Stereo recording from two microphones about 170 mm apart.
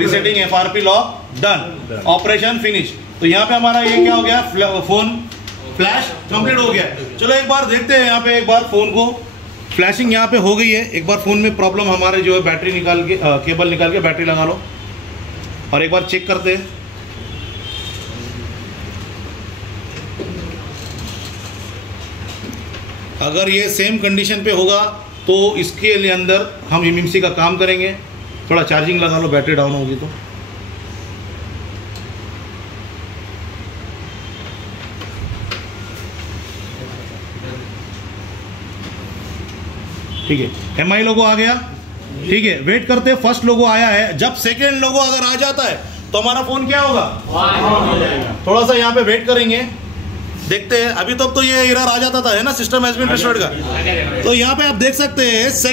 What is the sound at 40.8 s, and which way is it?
A man's voice, 90° right.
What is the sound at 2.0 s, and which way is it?
A man's voice, 90° right.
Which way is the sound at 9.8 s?
75° right (ahead or behind).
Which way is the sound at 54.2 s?
55° right (ahead or behind).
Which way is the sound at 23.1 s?
65° right (ahead or behind).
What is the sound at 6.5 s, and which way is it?
A man's voice, 90° right.